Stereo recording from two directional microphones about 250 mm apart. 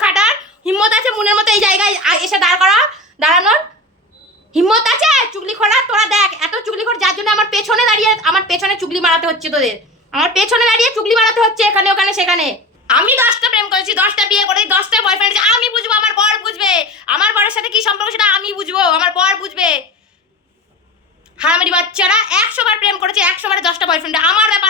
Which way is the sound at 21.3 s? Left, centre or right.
Centre.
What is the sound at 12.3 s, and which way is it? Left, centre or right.
A woman's voice, centre.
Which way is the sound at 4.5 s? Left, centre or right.
Centre.